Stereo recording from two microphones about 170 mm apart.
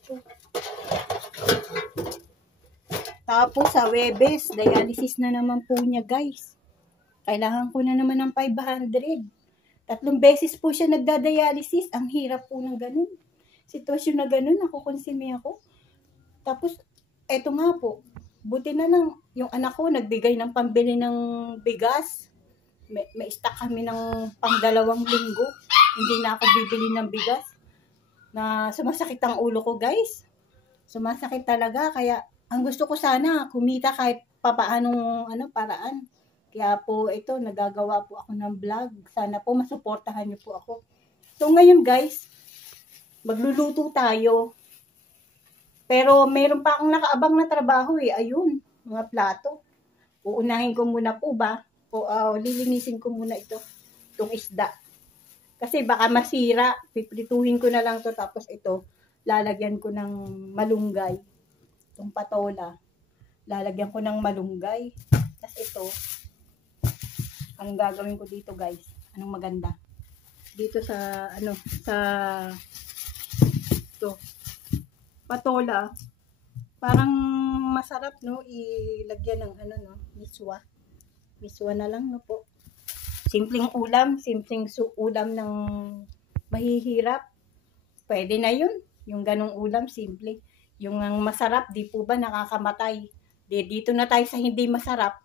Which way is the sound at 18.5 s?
15° left (ahead or behind).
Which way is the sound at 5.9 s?
15° left (ahead or behind).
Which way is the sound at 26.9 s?
15° left (ahead or behind).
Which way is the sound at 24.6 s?
20° left (ahead or behind).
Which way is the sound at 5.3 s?
30° left (ahead or behind).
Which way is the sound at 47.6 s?
15° left (ahead or behind).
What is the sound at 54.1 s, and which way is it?
Speech, 20° left (ahead or behind).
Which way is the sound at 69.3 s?
5° left (ahead or behind).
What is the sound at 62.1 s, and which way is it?
Speech, 5° left (ahead or behind).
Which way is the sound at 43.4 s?
20° left (ahead or behind).